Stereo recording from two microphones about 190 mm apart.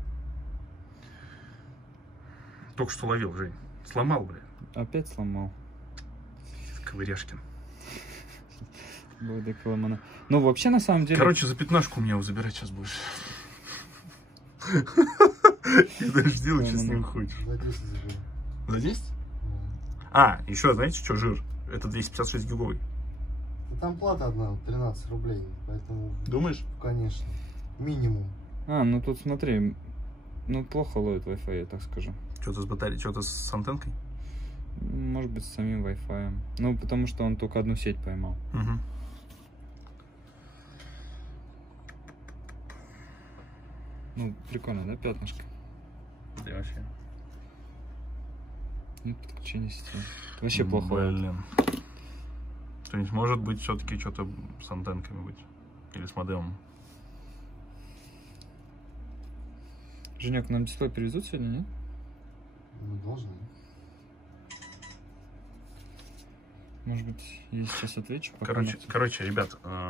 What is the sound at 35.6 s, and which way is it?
Speech, 55° right (ahead or behind).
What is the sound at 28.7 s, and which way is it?
Speech, 55° right (ahead or behind).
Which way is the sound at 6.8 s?
5° right (ahead or behind).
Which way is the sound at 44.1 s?
50° right (ahead or behind).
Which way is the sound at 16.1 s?
10° right (ahead or behind).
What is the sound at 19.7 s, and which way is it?
Speech, 10° right (ahead or behind).